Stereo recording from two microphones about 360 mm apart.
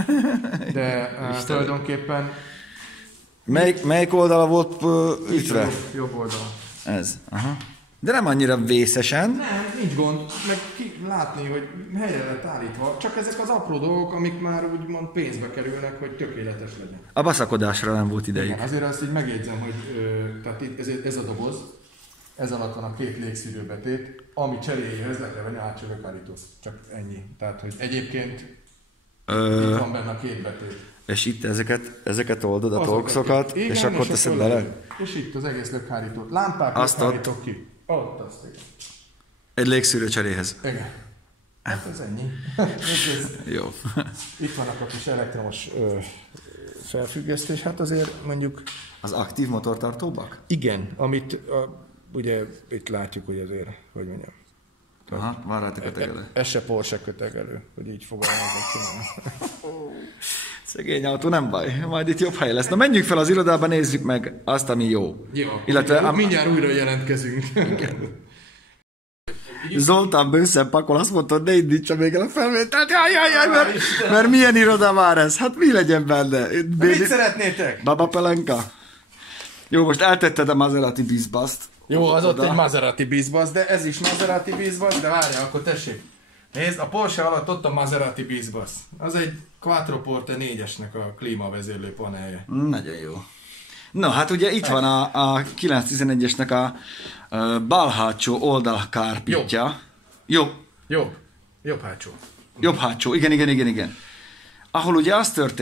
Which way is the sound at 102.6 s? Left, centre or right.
Centre.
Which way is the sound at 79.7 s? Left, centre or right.
Centre.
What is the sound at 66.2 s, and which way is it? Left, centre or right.
A man's voice, right.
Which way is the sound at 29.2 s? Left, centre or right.
Centre.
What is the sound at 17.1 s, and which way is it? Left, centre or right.
Speech, centre.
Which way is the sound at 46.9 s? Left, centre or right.
Centre.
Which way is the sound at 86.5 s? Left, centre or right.
Centre.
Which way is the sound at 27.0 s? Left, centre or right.
Right.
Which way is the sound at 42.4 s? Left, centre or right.
Centre.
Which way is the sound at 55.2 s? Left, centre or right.
Centre.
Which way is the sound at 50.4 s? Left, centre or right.
Centre.